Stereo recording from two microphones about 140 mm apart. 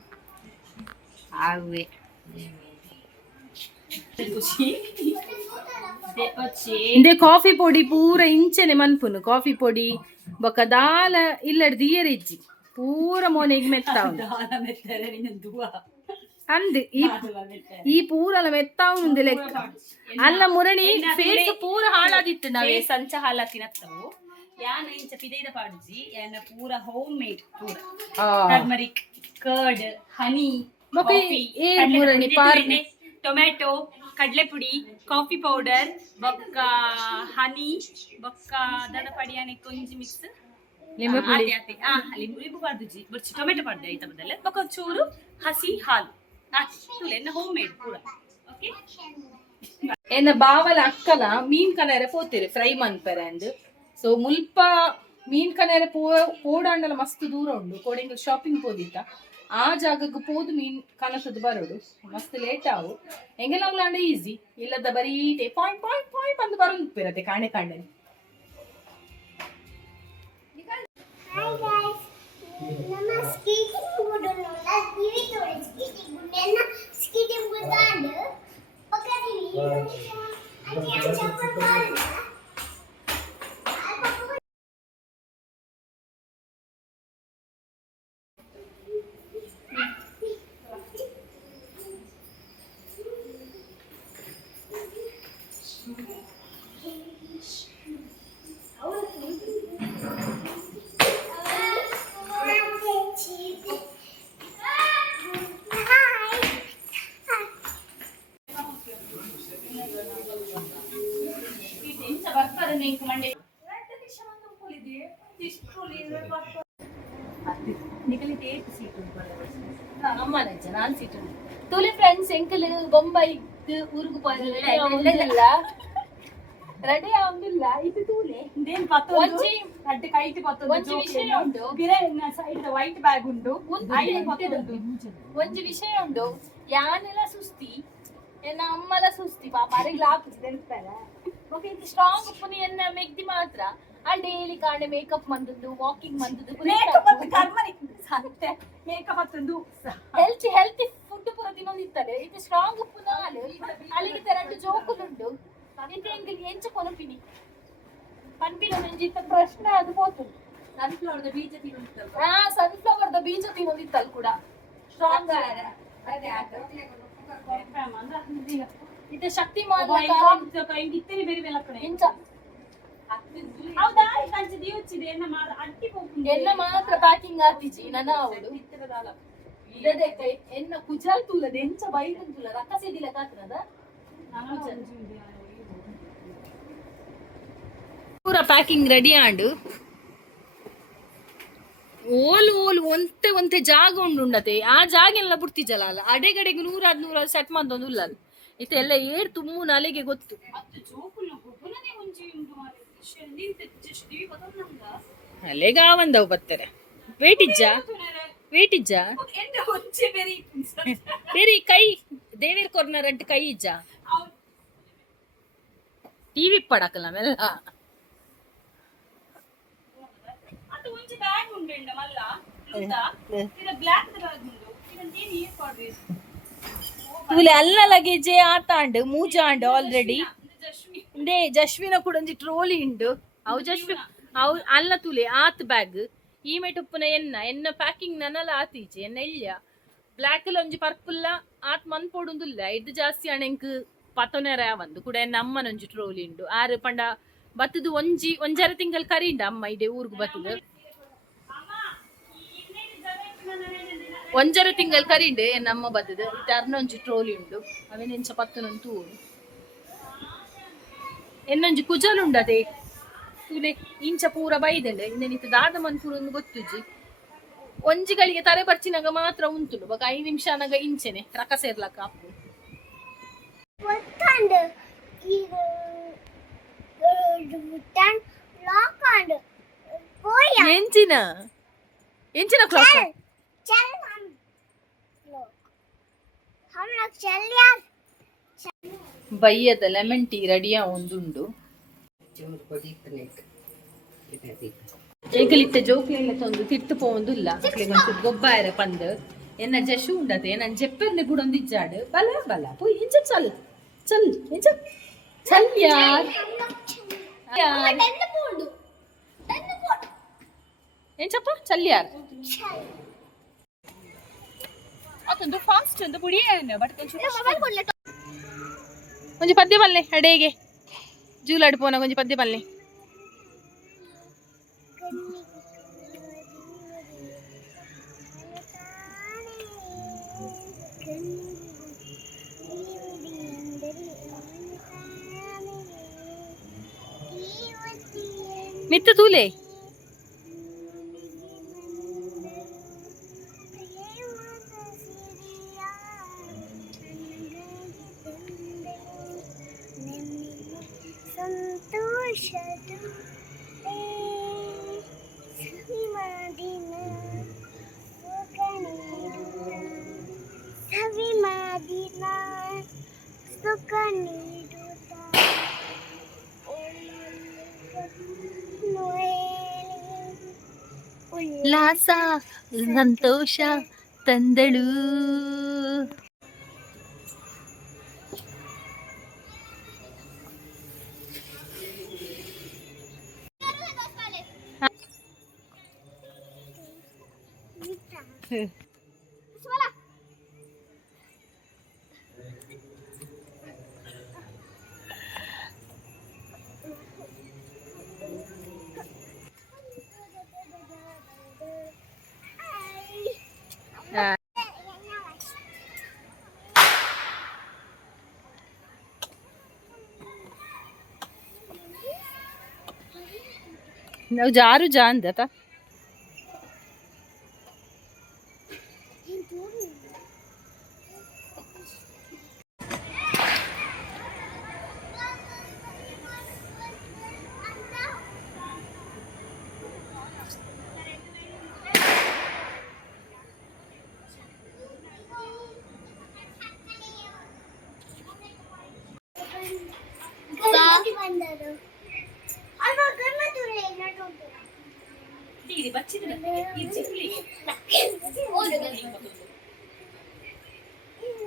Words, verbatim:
ఆవే दे coffee पोड़ी पूरा इंचने मनपुनु coffee पोड़ी बक दाल इल्लड दियरिज्जि पूरा मोनेग मेत्ता अंद ई पूरा मेत्ता उंदु लेक्क अल्ल मुरणी फेस पूरा हाळादित्तु नावे संच हाल तिनತ್ತವು यान इंच पिदेद पाडुजि यान पूरा होम मेड पूरा टर्मरिक कर्ड हनी कॉफी ए मुरणी पार्ले टೊಮ್ಯಾಟೊ ಕಡಲೆ ಪುಡಿ ಕಾಫಿ ಪೌಡರ್ ಬೊಕ್ಕ ಹನಿ ಬೊಕ್ಕ ದಾದ ಪಡಿಯಾನೆ ಕೊಂಚಿ ಮಿಕ್ಸ್ ಲಿಂಬು ಪುಡಿ ಆತೆ ಆ ಲಿಂಬು ಲಿಂಬು ಪಾಡ್ದುಜಿ ಬರ್ಚಿ ಟೊಮ್ಯಾಟೊ ಪಾಡ್ದೆ ಐತ ಬದಲ ಬೊಕ್ಕ ಚೂರು ಹಸಿ ಹಾಲು ಆ ತುಲೆ ನ ಹೋಮ್ ಮೇಡ್ ಪೂರ ಓಕೆ ಎನ್ನ ಬಾವಲ ಅಕ್ಕಲ ಮೀನ್ ಕನರೆ ಪೋತಿರೆ ಫ್ರೈ ಮನ್ಪರೆ ಅಂದ್ ಸೊ ಮುಲ್ಪ ಮೀನ್ ಕನರೆ ಪೋ ಪೋಡಾಂಡಲ ಮಸ್ತ್ ದೂರ ಉಂಡು ಕೋಡೆಂಗ ಶಾಪಿಂಗ್ ಪೋದಿತ್ತ ಆ ಜಾಗಕ್ಕೆ ಪೋದು ಮೀನ್ ಕನಸದ ಬರೋಡು ಮಸ್ತ್ ಲೇಟ್ ಆವು ಹೆಂಗೆಲ್ಲ ಅವ್ಲಾಂಡ ಈಸಿ ಇಲ್ಲದ ಬರೀ ಪಾಯಿಂಟ್ ಪಾಯಿಂಟ್ ಪಾಯಿಂಟ್ ಅಂತ ಬರೋದಿರತ್ತೆ ಕಾಣೆ ಕಾಣೆ ತುಲೆ ಫ್ರೆಂಡ್ಸ್ ಎಂಕಲ್ ಬೊಂಬೈ ಊರಿಗೆ போயிரல ರೆಡಿ ಆಗುದಿಲ್ಲ ಇದು ತೂಲೆ ದೇನ್ ಪತ್ತು ಒಂಚಿ ಅಡ್ಡ ಕೈಟ್ ಪತ್ತು ಒಂಚಿ ವಿಷಯ ಉಂಟು ಬಿರೆ ಸೈಡ್ ವೈಟ್ ಬ್ಯಾಗ್ ಉಂಟು ಐದು ಪತ್ತು ಒಂಚಿ ವಿಷಯ ಉಂಟು ಯಾನೆಲ್ಲ ಸುಸ್ತಿ ಎನ್ನ ಅಮ್ಮಲ ಸುಸ್ತಿ ಪಾಪ ಅರೆಗ್ಲ ಆಪುಜಿ ತೆನ್ಸ್ತಾರೆ ಓಕೆ ಇದು ಸ್ಟ್ರಾಂಗ್ ಉಪ್ಪುನಿ ಎನ್ನ ಮೆಗ್ದಿ ಮಾತ್ರ ಆ ಡೈಲಿ ಕಾಣೆ ಮೇಕಪ್ ಮಂದುದು ವಾಕಿಂಗ್ ಮಂದುದು ಮೇಕಪ್ ಮತ್ತು ಕರ್ಮನಿ ಸಂತೆ ಮೇಕಪ್ ಮತ್ತು ಹೆಲ್ತಿ ಹೆಲ್ತಿ ಫುಡ್ ಪೂರ ತಿನ್ನೋದಿರ್ತದೆ ಇದು ಸ್ಟ್ರಾಂಗ್ ಉಪ್ಪು ನಾಲು ಅಲ್ಲಿಗೆ ಎರಡು ಜೋಕುಲುಂಡು ಇದು ಎಂಗೆ ಎಂಚ ಕೊನಪಿನಿ ಪನ್ಪಿನ ಮೆಂಜಿತ ಪ್ರಶ್ನೆ ಅದು ಹೋತು ಸನ್ಫ್ಲವರ್ದ ಬೀಜ ತಿನ್ನೋದಿತ್ತಲ್ಲ ಹಾ ಸನ್ಫ್ಲವರ್ದ ಬೀಜ ತಿನ್ನೋದಿತ್ತಲ್ಲ ಕೂಡ ಸ್ಟ್ರಾಂಗ್ ಆರೆ ಅದೇ ಆಟೋಲೆ ಕನ್ಫರ್ಮ್ ಅಂದ್ರೆ ಇದು ಶಕ್ತಿಮಾನ್ ಕೈ ಇತ್ತೇನೆ ಬೇರೆ ಬೇರೆ ಲಕ್ಕಣೆ ಎಂಚ ಹೌದಾ ಕಂಚ ದಿಯುಚ್ಚಿದೆ ಎನ್ನ ಮಾರ ಅಟ್ಟಿ ಹೋಗ್ತೀನಿ ಎನ್ನ ಮಾತ್ರ ಪ್ಯಾಕಿಂಗ್ ಆತಿಜಿ ನನ್ನ ಅವಳು ಇತ್ತರದಾಲ ಇದದೆ ಕೈ ಎನ್ನ ಕುಜಲ್ ತುಲದೆ ಎಂಚ ಬೈದನ್ ತುಲ ರಕ್ಕಸಿದಿಲ್ಲ ಕಾತ್ರದ ನಾನು ಚಂಜುಂದಿ ಪೂರಾ ಪ್ಯಾಕಿಂಗ್ ರೆಡಿ ಆಂಡು ಓಲು ಓಲು ಒಂತೆ ಒಂತೆ ಜಾಗ ಉಂಡು ಉಂಡತೆ ಆ ಜಾಗ ಎಲ್ಲ ಬುಡ್ತಿಜಲ್ಲ ಅಲ್ಲ ಅಡೆಗಡೆಗೆ ನೂರಾದ್ ನೂರಾದ್ ಸೆಟ್ ಮಂದೊಂದು ಉಲ್ಲಲ್ಲ ಇತೆಲ್ಲ ಏರ್ ತುಂಬು ನಾಲೆಗೆ ಗೊತ್ತು ಅಲೆಗ ಒಂದವು ಬರ್ತಾರೆ ವೇಟಿಜ್ಜ ವೇಟಿಜ್ಜ ಬೇರೆ ಕೈ ದೇವೇರ್ ಕೊರ್ನರ್ ಅಂಟ್ ಕೈ ಇಜ್ಜ ಟಿವಿ ಪಡಕಲ್ಲ ಮೆಲ್ಲ ಬ್ಯಾಗ್ ಉಂಟು ಮಲ್ಲ ಬ್ಲಾಕ್ ಬ್ಯಾಗ್ ಉಂಟು ಇದನ್ನ ಏನು ಯೂಸ್ ಮಾಡ್ಬೇಕು ಇವಳು ಎಲ್ಲ ಲಗೇಜೆ ಆತಾಂಡು ಮೂಜಾಂಡು ಆಲ್ರೆಡಿ ಇಂದೇ ಜಶ್ವಿನ ಕೂಡ ಒಂಜಿ ಟ್ರೋಲಿ ಉಂಡು ಅವು ಜಶ್ವಿ ಅವು ಅಲ್ಲ ತುಲೆ ಆತ್ ಬ್ಯಾಗ್ ಈ ಮೇಟುಪ್ಪುನ ಎನ್ನ ಎನ್ನ ಪ್ಯಾಕಿಂಗ್ ನನ್ನಲ್ಲ ಆತೀಚೆ ಎನ್ನ ಇಲ್ಯ ಬ್ಲ್ಯಾಕ್ ಎಲ್ಲ ಒಂಜಿ ಪರ್ಪುಲ್ಲ ಆತ್ ಮನ್ ಪೋಡುಂದುಲ್ಲ ಇದು ಜಾಸ್ತಿ ಅಣೆಂಕ್ ಪತೊನೆರ ಒಂದು ಕೂಡ ಎನ್ನ ಅಮ್ಮನ ಒಂಜಿ ಟ್ರೋಲಿ ಉಂಡು ಆರು ಪಂಡ ಬತ್ತದು ಒಂಜಿ ಒಂಜರ ತಿಂಗಳು ಕರೀಂಡ ಅಮ್ಮ ಇಡೆ ಊರ್ಗ್ ಬತ್ತದು ಒಂಜರ ತಿಂಗಳು ಕರೀಂಡೆ ಎನ್ನ ಅಮ್ಮ ಬತ್ತದು ಇತ್ತ ಒಂಜಿ ಟ್ರೋಲಿ ಉಂಡು ಅವೇನು ಎಂಚ ಪತ್ತನೊಂದು ತೂಡು ಎನ್ನೊಂಜಿ ಕುಜಲುಂಡದೆ ತುಲೆ ಇಂಚ ಪೂರ ಬೈದಂಡೆ ಇನ್ನೇನಿತ್ತು ದಾದ ಮನ್ಪೂರ ಒಂದು ಗೊತ್ತುಜಿ ಒಂಜಿಗಳಿಗೆ ತರೆ ಬರ್ಚಿನಾಗ ಮಾತ್ರ ಉಂಟುಲು ಬಗ ಐದು ನಿಮಿಷ ನಾಗ ಇಂಚೆನೆ ರಕ ಸೇರ್ಲಕ್ಕ ಅಪ್ಪು ಎಂಚಿನ ಎಂಚಿನ ಕ್ಲಾಕ್ ಬಯ್ಯದ ಲೆಮನ್ ಟೀ ರೆಡಿಯ ಒಂದುಂಡು ಏಕಲಿಟ್ಟ ಜೋಕ್ಲೆಲ್ಲ ತಂದು ತಿರ್ತು ಪೋಂದುಲ್ಲ ಗೊಬ್ಬರ ಪಂದ್ ಎನ್ನ ಜಶು ಉಂಡತೆ ನನ್ನ ಜೆಪ್ಪರ್ನೆ ಕೂಡ ಒಂದು ಇಜ್ಜಾಡು ಬಲ ಬಲ ಪೋಯ್ ಇಂಚ ಚಲ್ ಚಲ್ ಇಂಚ ಚಲ್ ಯಾರ್ ಎಂಚಪ್ಪ ಚಲ್ ಯಾರ್ ಅದೊಂದು ಫಾಸ್ಟ್ ಒಂದು ಪುಡಿ ಬಟ್ కొంచెం పద్య పల్లె అడేగే జూలాడిపోనా కొంచెం పద్య పల్లె మిత్తు తూలే ಉಲ್ಲಾಸ ಸಂತೋಷ ತಂದಳು ನಾವು ಜಾರು ಜಾ ಅಂದತ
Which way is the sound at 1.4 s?
5° left (ahead or behind).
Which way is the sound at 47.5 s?
15° left (ahead or behind).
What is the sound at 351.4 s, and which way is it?
Child singing, centre (ahead or behind).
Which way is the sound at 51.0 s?
5° left (ahead or behind).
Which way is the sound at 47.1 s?
15° left (ahead or behind).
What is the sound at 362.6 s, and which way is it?
Music, 15° right (ahead or behind).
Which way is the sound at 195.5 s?
70° left (ahead or behind).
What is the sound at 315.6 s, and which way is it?
A woman's voice, 90° left.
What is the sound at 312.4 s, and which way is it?
Speech, 20° left (ahead or behind).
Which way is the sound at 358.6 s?
20° right (ahead or behind).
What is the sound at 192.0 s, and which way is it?
A woman's voice, 90° left.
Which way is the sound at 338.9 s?
10° left (ahead or behind).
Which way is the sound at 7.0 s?
15° left (ahead or behind).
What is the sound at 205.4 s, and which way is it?
Speech, 60° left (ahead or behind).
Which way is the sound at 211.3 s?
65° left (ahead or behind).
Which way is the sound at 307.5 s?
5° left (ahead or behind).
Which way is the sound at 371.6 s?
5° left (ahead or behind).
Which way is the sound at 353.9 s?
20° right (ahead or behind).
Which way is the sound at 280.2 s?
10° left (ahead or behind).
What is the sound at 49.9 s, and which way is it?
Speech, 10° left (ahead or behind).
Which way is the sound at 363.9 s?
15° right (ahead or behind).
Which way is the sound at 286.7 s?
20° left (ahead or behind).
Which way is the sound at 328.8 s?
10° right (ahead or behind).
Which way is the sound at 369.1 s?
20° right (ahead or behind).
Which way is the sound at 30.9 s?
30° left (ahead or behind).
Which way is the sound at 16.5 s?
15° left (ahead or behind).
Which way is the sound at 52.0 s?
30° left (ahead or behind).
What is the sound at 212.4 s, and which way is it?
A woman's voice, 75° left (ahead or behind).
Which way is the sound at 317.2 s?
20° left (ahead or behind).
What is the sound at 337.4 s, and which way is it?
Child singing, 20° right (ahead or behind).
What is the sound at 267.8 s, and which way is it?
A woman's voice, 5° left (ahead or behind).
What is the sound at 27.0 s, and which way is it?
A woman's voice, 15° left (ahead or behind).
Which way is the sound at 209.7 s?
5° left (ahead or behind).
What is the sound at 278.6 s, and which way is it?
Speech, 15° left (ahead or behind).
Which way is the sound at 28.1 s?
20° left (ahead or behind).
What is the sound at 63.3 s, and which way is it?
Speech, 10° left (ahead or behind).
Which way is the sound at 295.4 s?
5° left (ahead or behind).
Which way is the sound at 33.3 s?
5° left (ahead or behind).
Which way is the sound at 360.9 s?
20° right (ahead or behind).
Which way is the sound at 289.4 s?
5° left (ahead or behind).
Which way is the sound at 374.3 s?
5° left (ahead or behind).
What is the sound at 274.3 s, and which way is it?
A child's voice, 15° left (ahead or behind).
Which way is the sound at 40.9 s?
10° left (ahead or behind).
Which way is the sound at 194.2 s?
40° left (ahead or behind).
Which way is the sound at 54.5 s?
10° left (ahead or behind).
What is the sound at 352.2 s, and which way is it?
Child singing, 15° right (ahead or behind).